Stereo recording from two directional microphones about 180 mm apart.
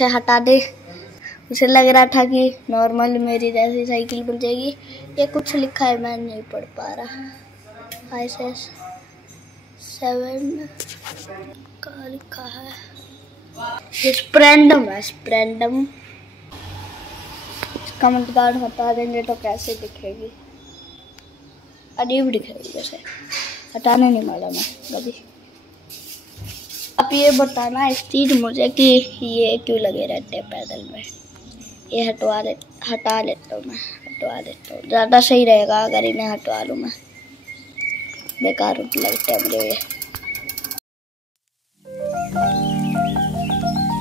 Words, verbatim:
हटा दे। उसे लग रहा था कि नॉर्मल मेरी जैसी साइकिल बन जाएगी। ये कुछ लिखा है, मैं नहीं पढ़ पा रहा। आई एस एस सेवन का लिखा है। ये स्प्रेंडम है, स्प्रेंडम। इसका मददगार हटा देंगे तो कैसे दिखेगी? अजीब दिखेगी जैसे। हटाने नहीं वाला मैं कभी। आप ये बताना इस चीज मुझे कि ये क्यों लगे रहते हैं पैदल में। ये हटवा ले हटा लेता हूँ मैं, हटवा लेता हूँ। ज़्यादा सही रहेगा अगर इन्हें हटवा लूँ मैं। बेकार लगते हैं मुझे ये।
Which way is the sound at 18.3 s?
20° left (ahead or behind).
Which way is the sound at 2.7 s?
20° left (ahead or behind).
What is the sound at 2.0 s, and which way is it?
Child singing, 40° left (ahead or behind).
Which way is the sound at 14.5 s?
5° right (ahead or behind).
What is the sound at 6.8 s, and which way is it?
A woman's voice, 10° left (ahead or behind).